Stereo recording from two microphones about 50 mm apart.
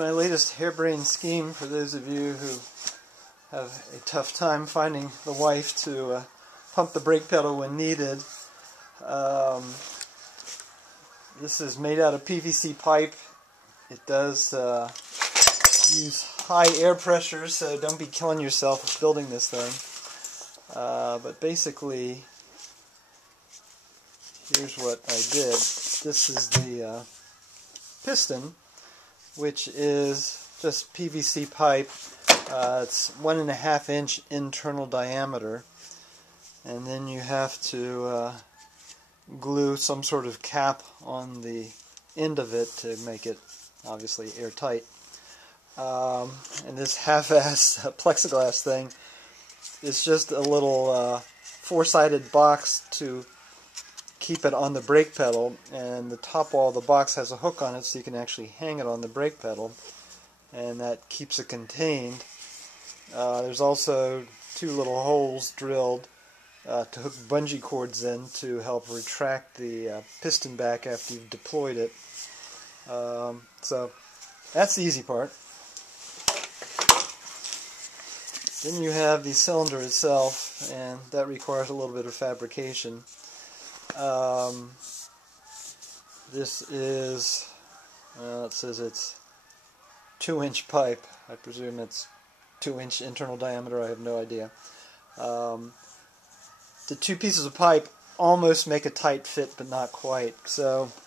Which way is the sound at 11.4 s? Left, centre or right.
Right.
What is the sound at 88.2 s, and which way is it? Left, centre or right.
Speech, right.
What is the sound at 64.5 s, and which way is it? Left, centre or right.
Speech, right.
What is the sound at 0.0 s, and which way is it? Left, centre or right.
Speech, right.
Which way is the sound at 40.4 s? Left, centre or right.
Right.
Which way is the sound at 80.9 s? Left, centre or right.
Right.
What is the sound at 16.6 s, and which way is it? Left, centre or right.
Speech, centre.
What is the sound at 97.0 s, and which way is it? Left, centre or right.
Speech, right.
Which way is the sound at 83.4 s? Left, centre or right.
Right.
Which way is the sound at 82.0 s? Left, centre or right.
Right.